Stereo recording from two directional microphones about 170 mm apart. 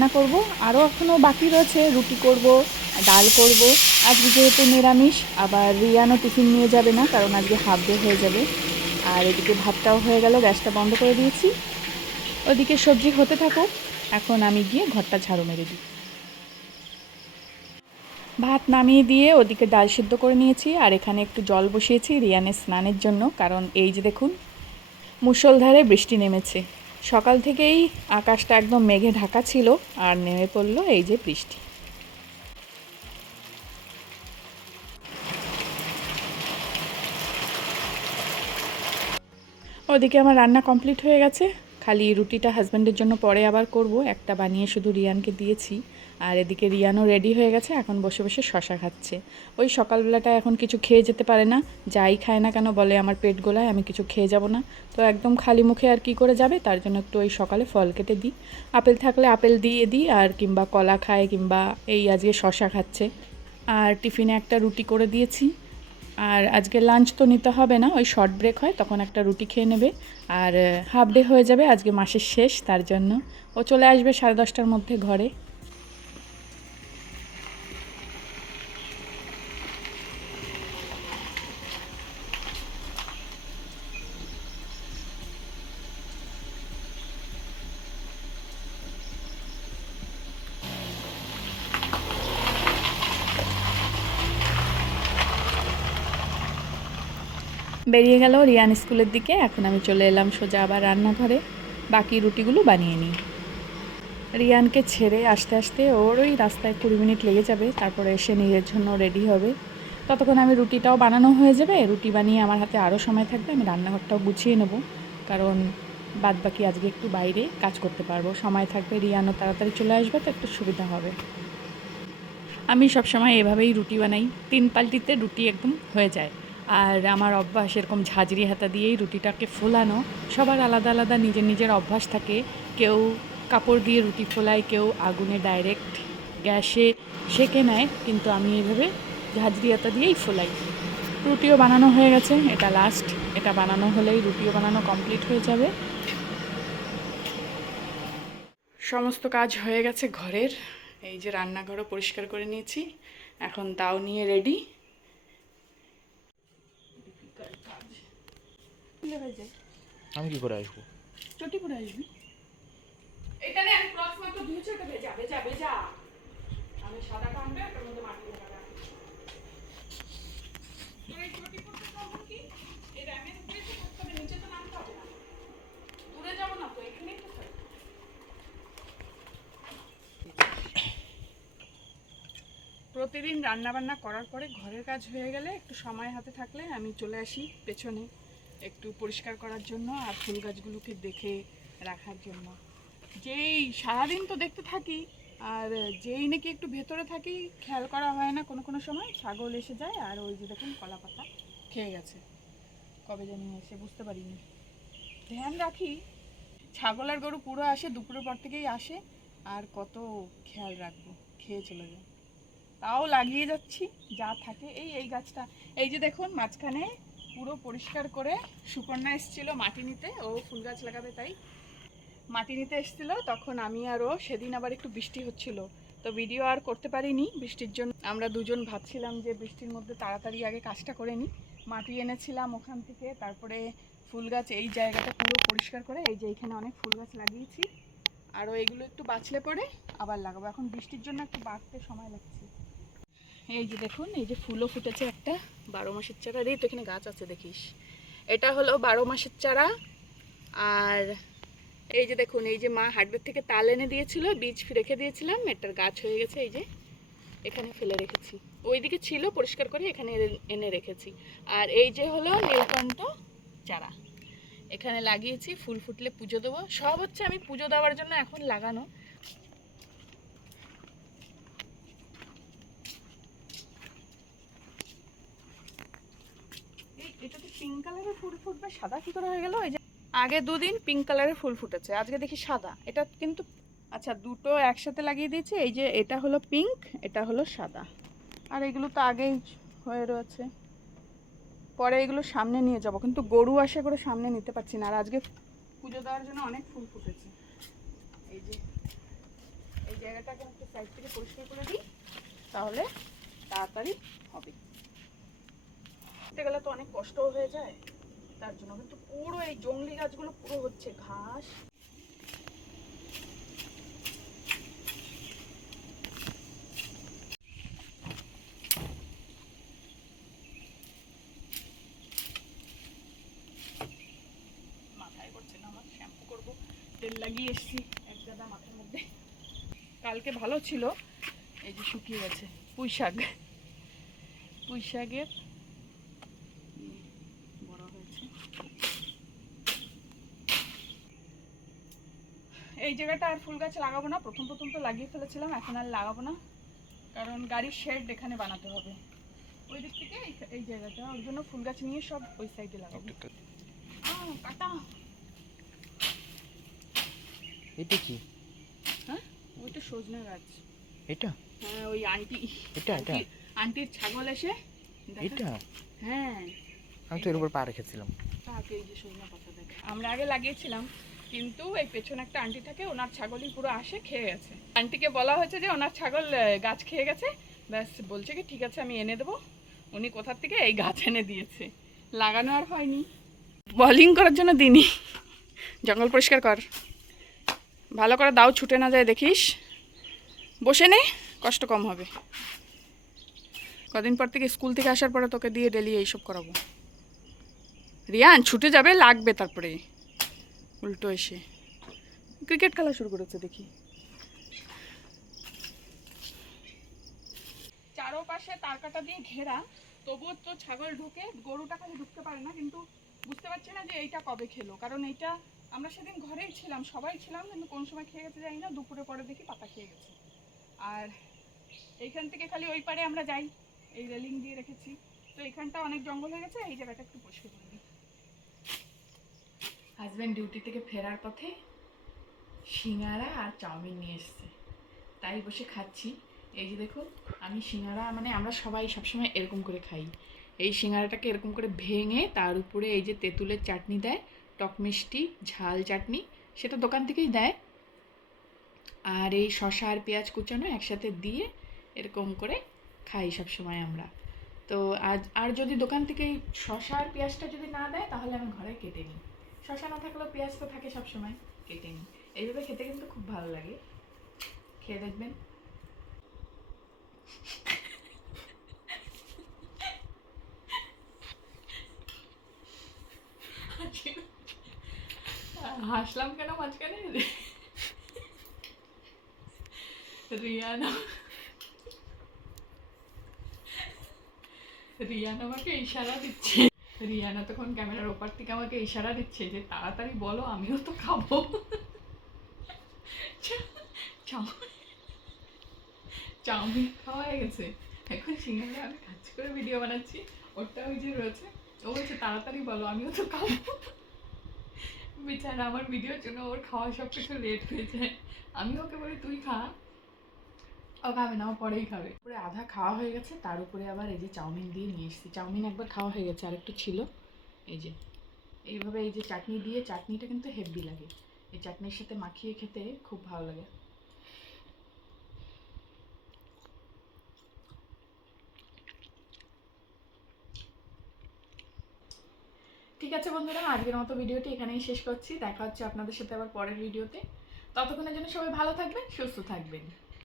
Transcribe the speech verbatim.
রান্না করব। আরও এখনও বাকি রয়েছে, রুটি করব, ডাল করব। আজকে যেহেতু নিরামিষ, আবার রিয়ানও টিফিন নিয়ে যাবে না, কারণ আজকে হাফ ডে হয়ে যাবে। আর এদিকে ভাতটাও হয়ে গেল, গ্যাসটা বন্ধ করে দিয়েছি। ওদিকে সবজি হতে থাকুক, এখন আমি গিয়ে ঘরটা ঝাড়ু মেরে দিই। ভাত নামিয়ে দিয়ে ওদিকে ডাল সিদ্ধ করে নিয়েছি, আর এখানে একটু জল বসিয়েছি রিয়ানের স্নানের জন্য। কারণ এই যে দেখুন, মুষলধারে বৃষ্টি নেমেছে। সকাল থেকেই আকাশটা একদম মেঘে ঢাকা ছিল, আর নেমে পড়লো এই যে বৃষ্টি। ওদিকে আমার রান্না কমপ্লিট হয়ে গেছে, খালি রুটিটা হাজব্যান্ডের জন্য পরে আবার করব। একটা বানিয়ে শুধু রিয়ানকে দিয়েছি। আর এদিকে রিয়ানও রেডি হয়ে গেছে, এখন বসে বসে শশা খাচ্ছে। ওই সকালবেলাটা এখন কিছু খেয়ে যেতে পারে না, যাই খায় না কেন বলে আমার পেট গোলায়, আমি কিছু খেয়ে যাব না। তো একদম খালি মুখে আর কি করে যাবে, তার জন্য একটু ওই সকালে ফল কেটে দিই। আপেল থাকলে আপেল দিয়ে দিই, আর কিংবা কলা খায়, কিংবা এই আজকে শশা খাচ্ছে। আর টিফিনে একটা রুটি করে দিয়েছি। আর আজকে লাঞ্চ তো নিতে হবে না, ওই শর্ট ব্রেক হয় তখন একটা রুটি খেয়ে নেবে। আর হাফ ডে হয়ে যাবে, আজকে মাসের শেষ, তার জন্য ও চলে আসবে সাড়ে দশটার মধ্যে ঘরে। বেরিয়ে গেল রিয়ান স্কুলের দিকে। এখন আমি চলে এলাম সোজা আবার রান্নাঘরে, বাকি রুটিগুলো বানিয়ে নিই। রিয়ানকে ছেড়ে আসতে আসতে ওর ওই রাস্তায় কুড়ি মিনিট লেগে যাবে, তারপরে এসে নিজের জন্য রেডি হবে। ততক্ষণ আমি রুটিটাও বানানো হয়ে যাবে। রুটি বানিয়ে আমার হাতে আরও সময় থাকবে, আমি রান্নাঘরটাও গুছিয়ে নেব, কারণ বাদ বাকি আজকে একটু বাইরে কাজ করতে পারবো, সময় থাকবে। রিয়ানও তাড়াতাড়ি চলে আসবে, তো একটু সুবিধা হবে। আমি সবসময় এভাবেই রুটি বানাই, তিন পাল্টিতে রুটি একদম হয়ে যায়। আর আমার অভ্যাস এরকম ঝাঁঝরি হাতা দিয়েই রুটিটাকে ফোলানো। সবার আলাদা আলাদা নিজের নিজের অভ্যাস থাকে, কেউ কাপড় দিয়ে রুটি ফোলায়, কেউ আগুনে ডাইরেক্ট গ্যাসে সেঁকে নেয়, কিন্তু আমি এইভাবে ঝাঁঝরি হাতা দিয়েই ফোলাই। রুটিও বানানো হয়ে গেছে, এটা লাস্ট, এটা বানানো হলেই রুটিও বানানো কমপ্লিট হয়ে যাবে। সমস্ত কাজ হয়ে গেছে ঘরের, এই যে রান্নাঘরও পরিষ্কার করে নিয়েছি, এখন তাও নিয়ে রেডি। আমি কি করে আসবো? চটি পরে আসবি। এটা নে, আমি ক্রস মাত্র ধুয়েছি, ওটা ভেজা ভেজা ভেজা। আমি সাদা কামবে, ওটার মধ্যে মাটি লাগাবো। তোর এই চটি পরতে তখন কি এই র্যামের উপরে তো থাকতে হবে, নিচে তো নামতে হবে না। দূরে যাব না তো, এখানেই তো থাকবে। প্রতিদিন রান্না বান্না করার পরে ঘরের কাজ হয়ে গেলে একটু সময় হাতে থাকলে আমি চলে আসি পেছনে একটু পরিষ্কার করার জন্য, আর ফুল গাছগুলোকে দেখে রাখার জন্য। যেই সারাদিন তো দেখতে থাকি, আর যেই নাকি একটু ভেতরে থাকি খেয়াল করা হয় না, কোনো কোনো সময় ছাগল এসে যায়, আর ওই যে দেখুন কলা পাতা খেয়ে গেছে, কবে জানি এসে বুঝতে পারিনি। ধ্যান রাখি, ছাগল আর গরু পুরো আসে দুপুরের পর থেকেই আসে, আর কত খেয়াল রাখবো, খেয়ে চলে যায়। তাও লাগিয়ে যাচ্ছি যা থাকে। এই এই গাছটা এই যে দেখুন মাঝখানে পুরো পরিষ্কার করে সুকন্যা এসেছিল মাটি নিতে, ও ফুল গাছ লাগাবে তাই মাটি নিতে এসেছিলো। তখন আমি আর ও, সেদিন আবার একটু বৃষ্টি হচ্ছিল, তো ভিডিও আর করতে পারিনি বৃষ্টির জন্য। আমরা দুজন ভাবছিলাম যে বৃষ্টির মধ্যে তাড়াতাড়ি আগে কাজটা করে নিই। মাটি এনেছিলাম ওখান থেকে, তারপরে ফুল গাছ এই জায়গাটা পুরো পরিষ্কার করে, এই যে এখানে অনেক ফুল গাছ লাগিয়েছি, আরও এগুলো একটু বাঁচলে পরে আবার লাগাবো। এখন বৃষ্টির জন্য একটু বাড়তে সময় লাগছে। এই যে দেখুন, এই যে ফুলও ফুটেছে একটা বারো মাসের চারা। রে তো এখানে গাছ আছে দেখিস, এটা হলো বারো মাসের চারা। আর এই যে দেখুন, এই যে মা হাটবের থেকে তাল এনে দিয়েছিল, বীজ রেখে দিয়েছিলাম, এটার গাছ হয়ে গেছে। এই যে এখানে ফেলে রেখেছি, ওইদিকে ছিল পরিষ্কার করে এখানে এনে রেখেছি। আর এই যে হলো নীলকণ্ঠ চারা, এখানে লাগিয়েছি, ফুল ফুটলে পুজো দেবো। সব হচ্ছে আমি পুজো দেওয়ার জন্য এখন লাগানো। এটাতে পিঙ্ক কালারের ফুল ফুটবে, সাদা কি করে হয়ে গেল? এই যে আগে দুদিন পিঙ্ক কালারের ফুল ফুটেছে, আজকে দেখি সাদা। এটা কিন্তু আচ্ছা দুটো একসাথে লাগিয়ে দিয়েছি। এই যে এটা হলো পিঙ্ক, এটা হলো সাদা, আর এগুলো তো আগেই হয়ে রয়েছে। পরে এগুলো সামনে নিয়ে যাব, কিন্তু গরু আসে করে সামনে নিতে পারছি না। আর আজকে পুজো দেওয়ার জন্য অনেক ফুল ফুটেছে। এই যে এই জায়গাটাকে একটু সাইড থেকে পরিষ্কার করে দিই, তাহলে তাড়াতাড়ি হবে। করতে গেলে তো অনেক কষ্ট হয়ে যায়, তার জন্য। কিন্তু পুরো এই জংলি গাছগুলো পুরো হচ্ছে ঘাস। মাথায় করছে না আমার, শ্যাম্পু করবো, তেল লাগিয়ে এসছি এক গাদা মাথার মধ্যে। কালকে ভালো ছিল, এই যে শুকিয়ে গেছে। পুঁই শাক, পুঁই শাকের বড় হয়েছে। এই জায়গাটা আর ফুল গাছ লাগাবো না, প্রথম প্রথম তো লাগিয়ে ফেলেছিলাম, এখন আর লাগাবো না, কারণ গাড়ির শেড এখানে বানাতে হবে ওই দিক থেকে। এই জায়গাটা ওর জন্য ফুল গাছ নিয়ে সব ওই সাইডে লাগাবো। কাটা এটা কি? হ্যাঁ ওইটা সজনে গাছ। এটা হ্যাঁ ওই আন্টি, এটা এটা আন্টির ছাগল এসে এটা। হ্যাঁ আমি তো এর উপর পা রেখেছিলাম। তাকে এই যে সজনে পাতা দেখ, আমরা আগে লাগিয়েছিলাম, কিন্তু এই পেছনে একটা আন্টি থাকে, ওনার ছাগলই পুরো আসে খেয়ে গেছে। আন্টিকে বলা হয়েছে যে ওনার ছাগল গাছ খেয়ে গেছে, ব্যাস বলছে কি ঠিক আছে আমি এনে দেবো। উনি কোথার থেকে এই গাছ এনে দিয়েছে, লাগানো আর হয়নি। বলিং করার জন্য দিনই। জঙ্গল পরিষ্কার কর, ভালো করে দাও, ছুটে না যায় দেখিস। বসে নে, কষ্ট কম হবে। কদিন পর থেকে স্কুল থেকে আসার পরে তোকে দিয়ে ডেলি এইসব করাবো। রিয়ান ছুটে যাবে, লাগবে তারপরে উল্টো এসে ক্রিকেট খেলা শুরু করেছে দেখি। চারোপাশে তার কাটা দিয়ে ঘেরা, তবুও তো ছাগল ঢুকে, গরুটা খালি ঢুকতে পারে না। কিন্তু বুঝতে পারছি না যে এইটা কবে খেলো, কারণ এইটা আমরা সেদিন ঘরেই ছিলাম, সবাই ছিলাম, কিন্তু কোন সময় খেয়ে গেছে জানি না। দুপুরে পরে দেখি পাতা খেয়ে গেছে। আর এইখান থেকে খালি ওই পারে আমরা যাই, এই রেলিং দিয়ে রেখেছি, তো এইখানটা অনেক জঙ্গল হয়ে গেছে। এই জায়গাটা একটু পরিষ্কার করে দিই। হাজব্যান্ড ডিউটি থেকে ফেরার পথে সিঙ্গারা আর চাউমিন নিয়ে এসছে, তাই বসে খাচ্ছি। এই যে দেখুন, আমি সিঙ্গারা মানে আমরা সবাই সবসময় এরকম করে খাই। এই সিঙ্গারাটাকে এরকম করে ভেঙে তার উপরে এই যে তেঁতুলের চাটনি দেয়, টক মিষ্টি ঝাল চাটনি, সেটা দোকান থেকেই দেয়, আর এই শসা আর পেঁয়াজ কুচানো একসাথে দিয়ে এরকম করে খাই সবসময় আমরা। তো আজ আর যদি দোকান থেকে শসা আর পেঁয়াজটা যদি না দেয়, তাহলে আমি ঘরে কেটে নিই। শসা না থাকলেও পেঁয়াজ তো থাকে সবসময়, কেটে নিই। এইভাবে খেতে কিন্তু খুব ভালো লাগে, খেয়ে দেখবেন। হাসলাম কেন মাঝখানে? রিয়ানা রিয়ানা আমাকে ইশারা দিচ্ছে। রিয়ানা তখন ক্যামেরার ওপার থেকে আমাকে ইশারা দিচ্ছে যে তাড়াতাড়ি বলো, আমিও তো খাবো। চাউমিন খাওয়া হয়ে গেছে, এখন সিঙ্গারা আমি কাজ করে ভিডিও বানাচ্ছি, ওটা ওই যে রয়েছে। ও বলছে তাড়াতাড়ি বলো, আমিও তো খাবো। বেচারা আমার ভিডিওর জন্য ওর খাওয়া সব কিছু লেট হয়ে যায়। আমি ওকে বলি তুই খা, ও খাবে না, ও পরেই খাবে। পুরো আধা খাওয়া হয়ে গেছে, তার উপরে আবার এই যে চাউমিন দিয়ে নিয়ে এসেছি। চাউমিন একবার খাওয়া হয়ে গেছে, আরেকটু ছিল। এই যে এইভাবে এই যে চাটনি দিয়ে, চাটনিটা কিন্তু হেভি লাগে, এই চাটনির সাথে মাখিয়ে খেতে খুব ভালো লাগে। ঠিক আছে বন্ধুরা, আজকের মতো ভিডিওটি এখানেই শেষ করছি। দেখা হচ্ছে আপনাদের সাথে আবার পরের ভিডিওতে। ততক্ষণের জন্য সবাই ভালো থাকবেন, সুস্থ থাকবেন।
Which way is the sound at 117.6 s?
35° right (ahead or behind).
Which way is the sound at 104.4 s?
40° right (ahead or behind).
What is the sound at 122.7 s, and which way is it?
Speech, 40° right (ahead or behind).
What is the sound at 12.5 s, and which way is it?
Speech, 40° right (ahead or behind).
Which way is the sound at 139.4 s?
30° right (ahead or behind).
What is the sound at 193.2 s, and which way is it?
Speech, 5° left (ahead or behind).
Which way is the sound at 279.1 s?
5° right (ahead or behind).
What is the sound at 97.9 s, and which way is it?
A woman's voice, 40° right (ahead or behind).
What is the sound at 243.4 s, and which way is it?
Speech, 35° left (ahead or behind).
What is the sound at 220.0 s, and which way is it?
Speech, 20° left (ahead or behind).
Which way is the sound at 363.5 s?
10° right (ahead or behind).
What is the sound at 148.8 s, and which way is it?
Speech, 15° left (ahead or behind).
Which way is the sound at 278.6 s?
5° left (ahead or behind).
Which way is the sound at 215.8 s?
35° left (ahead or behind).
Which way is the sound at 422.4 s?
15° left (ahead or behind).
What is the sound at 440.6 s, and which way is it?
Speech, 60° left (ahead or behind).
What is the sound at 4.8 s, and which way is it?
Speech, 30° right (ahead or behind).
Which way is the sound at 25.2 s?
35° right (ahead or behind).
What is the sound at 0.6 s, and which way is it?
Speech, 30° right (ahead or behind).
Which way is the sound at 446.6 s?
55° left (ahead or behind).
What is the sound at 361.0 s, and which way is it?
A woman's voice, 15° left (ahead or behind).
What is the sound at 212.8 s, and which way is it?
Speech, 5° left (ahead or behind).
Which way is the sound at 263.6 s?
40° left (ahead or behind).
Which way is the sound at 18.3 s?
35° right (ahead or behind).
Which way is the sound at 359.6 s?
15° left (ahead or behind).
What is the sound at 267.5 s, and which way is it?
Speech, 75° left (ahead or behind).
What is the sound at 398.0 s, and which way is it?
Speech, 5° right (ahead or behind).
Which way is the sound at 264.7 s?
55° left (ahead or behind).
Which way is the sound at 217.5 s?
30° left (ahead or behind).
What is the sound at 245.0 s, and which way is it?
Speech, 50° left (ahead or behind).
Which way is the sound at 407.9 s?
5° left (ahead or behind).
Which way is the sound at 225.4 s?
Centre (ahead or behind).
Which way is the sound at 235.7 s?
10° right (ahead or behind).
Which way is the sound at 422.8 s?
15° left (ahead or behind).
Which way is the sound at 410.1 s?
75° left (ahead or behind).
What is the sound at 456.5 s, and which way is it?
Speech, 30° left (ahead or behind).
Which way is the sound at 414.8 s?
15° left (ahead or behind).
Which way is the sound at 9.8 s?
25° right (ahead or behind).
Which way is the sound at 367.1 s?
15° left (ahead or behind).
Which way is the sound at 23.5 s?
30° right (ahead or behind).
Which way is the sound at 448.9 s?
55° left (ahead or behind).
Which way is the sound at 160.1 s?
5° left (ahead or behind).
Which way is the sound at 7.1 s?
20° right (ahead or behind).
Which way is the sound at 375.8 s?
5° left (ahead or behind).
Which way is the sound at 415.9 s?
60° left (ahead or behind).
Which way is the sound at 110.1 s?
30° right (ahead or behind).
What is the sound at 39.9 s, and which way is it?
Speech, 40° right (ahead or behind).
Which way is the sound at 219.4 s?
45° left (ahead or behind).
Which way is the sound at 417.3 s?
5° left (ahead or behind).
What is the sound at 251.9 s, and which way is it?
A woman's voice, 60° left (ahead or behind).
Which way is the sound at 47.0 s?
35° right (ahead or behind).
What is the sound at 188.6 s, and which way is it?
Speech, centre (ahead or behind).